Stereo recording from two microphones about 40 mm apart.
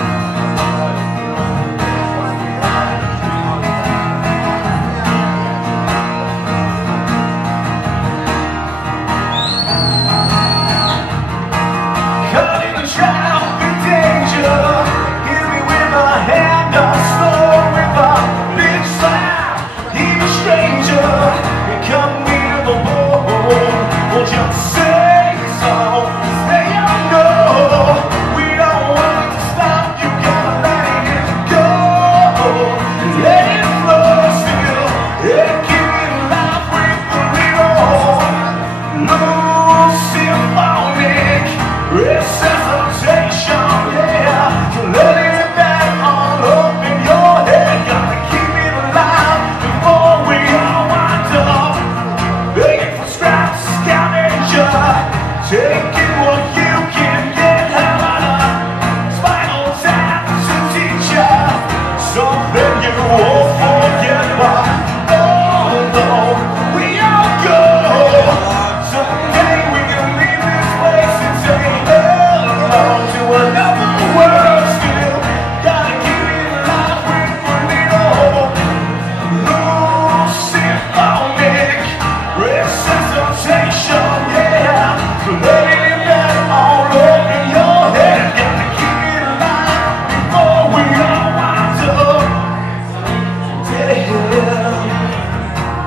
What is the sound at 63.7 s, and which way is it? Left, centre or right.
Music, right.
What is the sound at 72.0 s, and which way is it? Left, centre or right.
Music, right.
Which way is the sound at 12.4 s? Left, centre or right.
Right.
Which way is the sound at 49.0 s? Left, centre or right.
Right.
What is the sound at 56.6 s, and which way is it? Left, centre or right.
Music, right.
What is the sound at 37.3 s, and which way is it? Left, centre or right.
Music, right.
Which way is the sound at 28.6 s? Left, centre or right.
Right.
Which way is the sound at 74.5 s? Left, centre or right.
Right.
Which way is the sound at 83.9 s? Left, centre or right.
Right.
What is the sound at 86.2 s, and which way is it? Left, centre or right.
Music, right.